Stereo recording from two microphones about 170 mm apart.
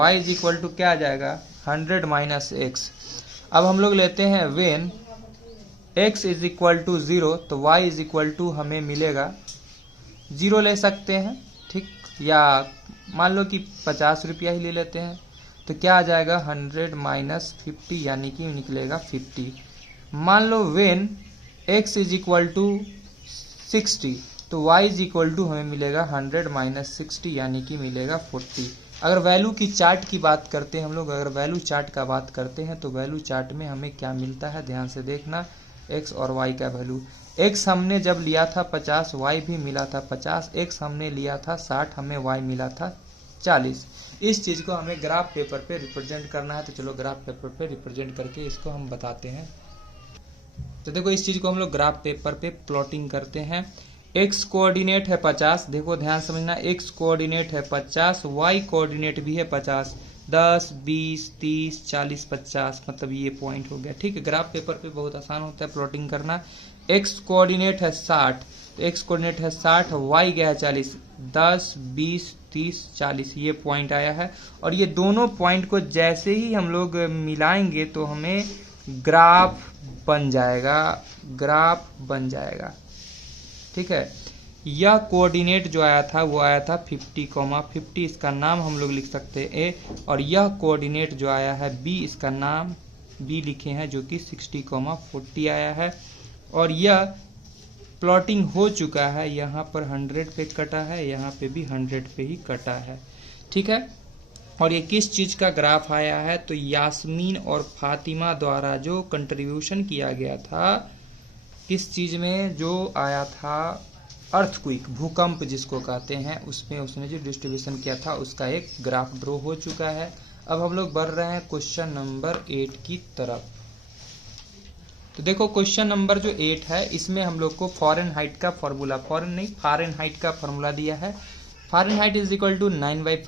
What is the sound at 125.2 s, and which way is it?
Speech, 30° right (ahead or behind).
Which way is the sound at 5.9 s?
10° right (ahead or behind).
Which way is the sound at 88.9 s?
35° right (ahead or behind).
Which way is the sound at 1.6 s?
15° right (ahead or behind).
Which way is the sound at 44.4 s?
20° right (ahead or behind).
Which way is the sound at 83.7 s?
20° right (ahead or behind).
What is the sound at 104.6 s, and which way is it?
Speech, 45° right (ahead or behind).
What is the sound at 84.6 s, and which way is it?
Speech, 40° right (ahead or behind).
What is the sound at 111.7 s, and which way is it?
Speech, 40° right (ahead or behind).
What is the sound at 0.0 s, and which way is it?
Speech, 25° right (ahead or behind).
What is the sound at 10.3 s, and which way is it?
Speech, 20° right (ahead or behind).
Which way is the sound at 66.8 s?
30° right (ahead or behind).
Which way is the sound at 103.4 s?
30° right (ahead or behind).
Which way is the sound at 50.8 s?
25° right (ahead or behind).